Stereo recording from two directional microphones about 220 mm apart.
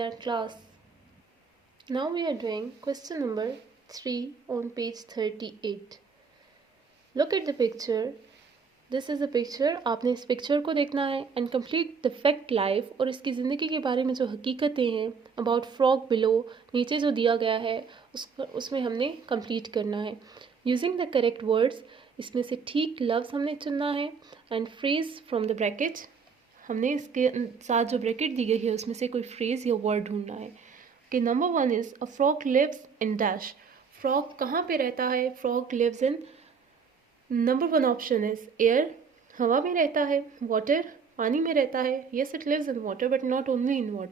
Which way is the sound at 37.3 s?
40° right (ahead or behind).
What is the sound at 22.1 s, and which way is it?
A woman's voice, 20° right (ahead or behind).